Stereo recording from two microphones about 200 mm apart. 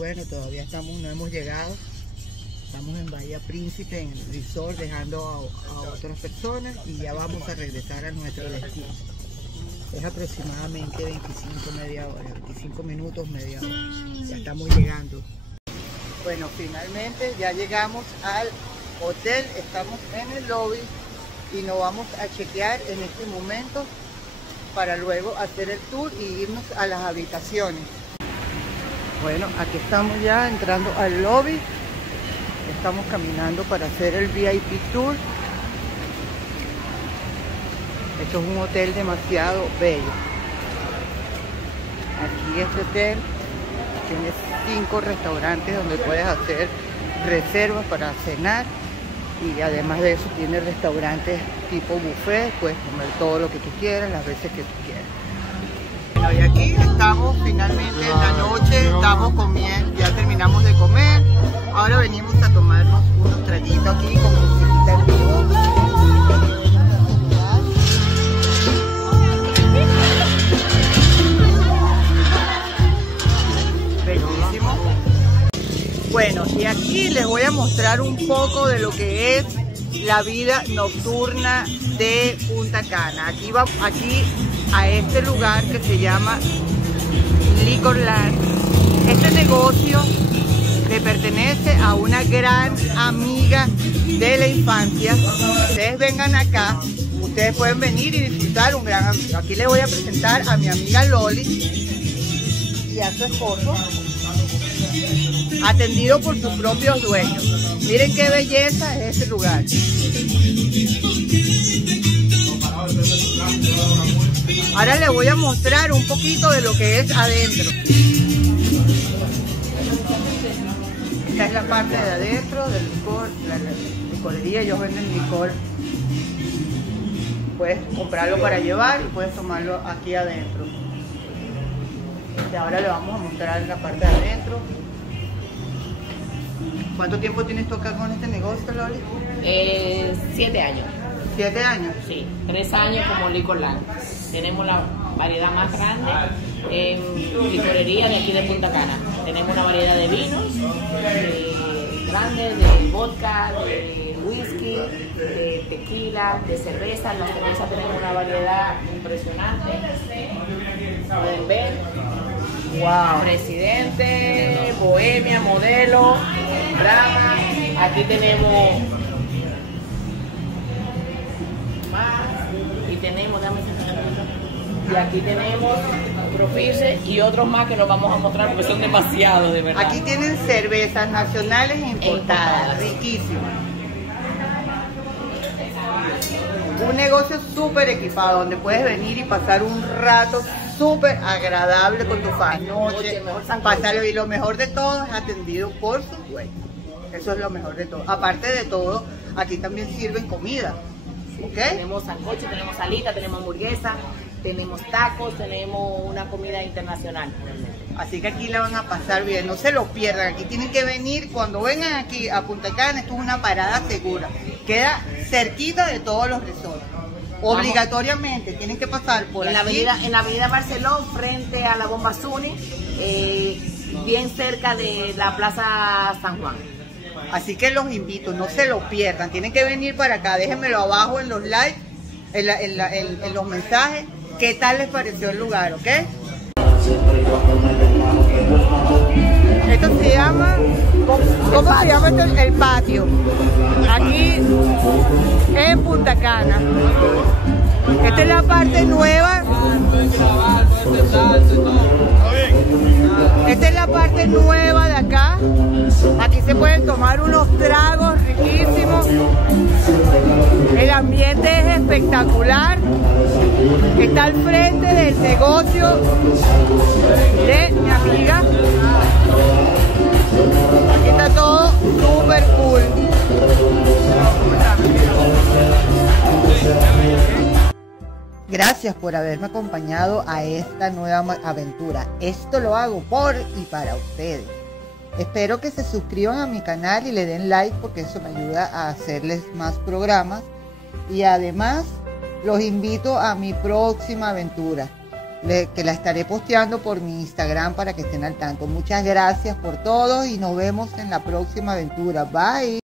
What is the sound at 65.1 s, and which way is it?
Music, 5° left (ahead or behind).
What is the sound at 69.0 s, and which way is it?
Music, centre (ahead or behind).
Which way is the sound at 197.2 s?
10° left (ahead or behind).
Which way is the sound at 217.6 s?
5° left (ahead or behind).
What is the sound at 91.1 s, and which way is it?
Speech, 5° right (ahead or behind).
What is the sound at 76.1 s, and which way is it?
Speech, centre (ahead or behind).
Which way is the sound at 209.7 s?
Centre (ahead or behind).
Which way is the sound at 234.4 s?
5° right (ahead or behind).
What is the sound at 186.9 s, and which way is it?
A man's voice, 10° left (ahead or behind).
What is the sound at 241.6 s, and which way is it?
Speech, 10° left (ahead or behind).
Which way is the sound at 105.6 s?
5° left (ahead or behind).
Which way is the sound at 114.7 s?
Centre (ahead or behind).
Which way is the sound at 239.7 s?
5° right (ahead or behind).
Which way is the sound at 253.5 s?
Centre (ahead or behind).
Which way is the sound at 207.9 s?
5° left (ahead or behind).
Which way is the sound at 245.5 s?
10° right (ahead or behind).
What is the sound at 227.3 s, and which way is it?
A woman's voice, centre (ahead or behind).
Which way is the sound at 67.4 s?
15° right (ahead or behind).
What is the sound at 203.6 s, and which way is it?
A woman's voice, 10° right (ahead or behind).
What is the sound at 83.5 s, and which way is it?
Speech, centre (ahead or behind).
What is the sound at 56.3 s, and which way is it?
Speech, 5° left (ahead or behind).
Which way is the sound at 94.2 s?
Centre (ahead or behind).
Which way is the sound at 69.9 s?
10° right (ahead or behind).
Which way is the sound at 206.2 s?
10° right (ahead or behind).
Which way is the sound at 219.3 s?
15° right (ahead or behind).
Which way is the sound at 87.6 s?
5° right (ahead or behind).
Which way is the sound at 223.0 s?
15° right (ahead or behind).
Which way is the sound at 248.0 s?
10° right (ahead or behind).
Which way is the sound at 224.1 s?
10° right (ahead or behind).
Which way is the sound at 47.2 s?
5° left (ahead or behind).